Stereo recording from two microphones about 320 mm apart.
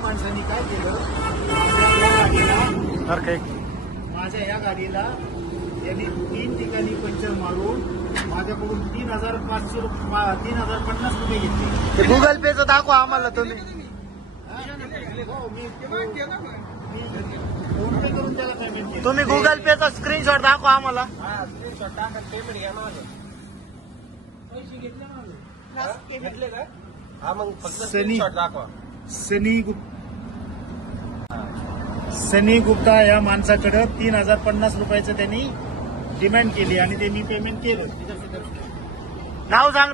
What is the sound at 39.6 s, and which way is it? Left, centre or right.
A man's voice, centre.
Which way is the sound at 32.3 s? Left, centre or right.
Right.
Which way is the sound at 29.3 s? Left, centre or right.
Right.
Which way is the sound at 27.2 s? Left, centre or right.
Centre.